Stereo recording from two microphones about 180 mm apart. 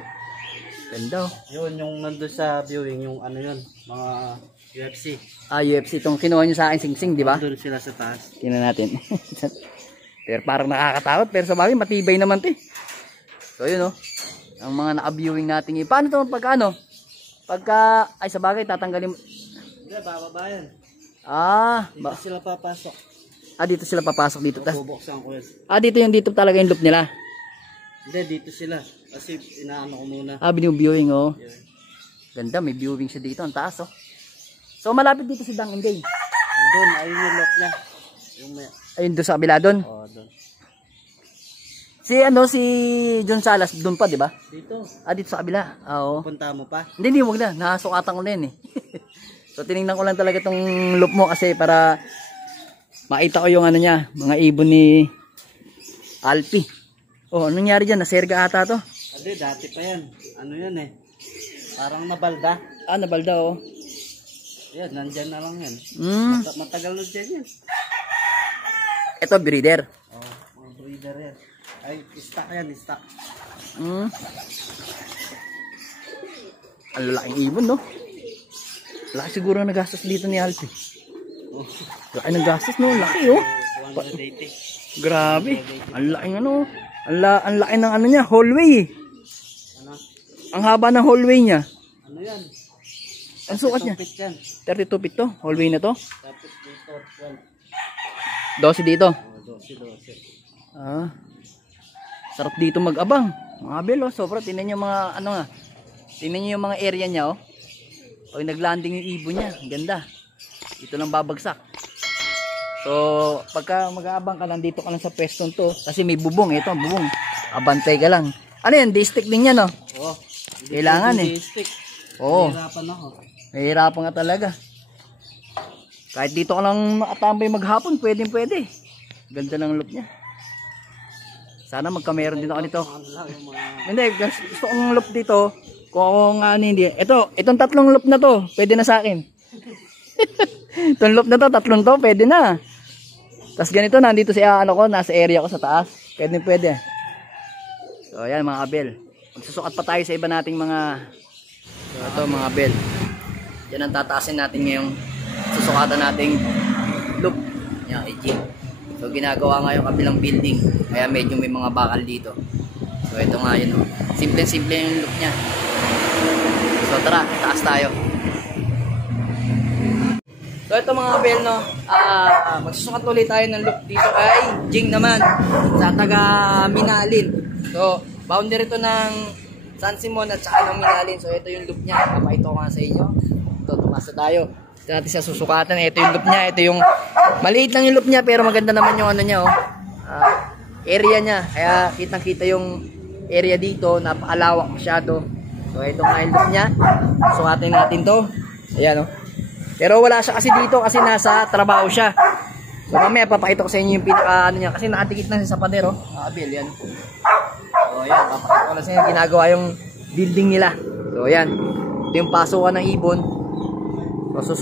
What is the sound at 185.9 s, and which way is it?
A man's voice, 10° left (ahead or behind).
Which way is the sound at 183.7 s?
20° right (ahead or behind).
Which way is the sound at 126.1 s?
5° left (ahead or behind).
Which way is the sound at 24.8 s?
55° right (ahead or behind).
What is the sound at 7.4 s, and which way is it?
Speech, 45° right (ahead or behind).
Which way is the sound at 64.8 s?
50° right (ahead or behind).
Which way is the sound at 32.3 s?
15° left (ahead or behind).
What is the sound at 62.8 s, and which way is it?
Speech, 45° left (ahead or behind).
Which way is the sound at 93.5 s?
15° left (ahead or behind).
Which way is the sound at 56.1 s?
20° left (ahead or behind).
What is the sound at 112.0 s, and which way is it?
Bell, centre (ahead or behind).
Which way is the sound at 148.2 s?
5° left (ahead or behind).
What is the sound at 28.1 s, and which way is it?
Speech, 65° right (ahead or behind).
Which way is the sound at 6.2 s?
5° left (ahead or behind).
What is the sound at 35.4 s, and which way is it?
Speech, 25° left (ahead or behind).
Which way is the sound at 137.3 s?
20° left (ahead or behind).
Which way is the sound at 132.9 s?
25° right (ahead or behind).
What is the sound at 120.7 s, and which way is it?
Speech, 15° left (ahead or behind).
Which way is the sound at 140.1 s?
25° left (ahead or behind).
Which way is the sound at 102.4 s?
20° left (ahead or behind).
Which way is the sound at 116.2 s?
10° left (ahead or behind).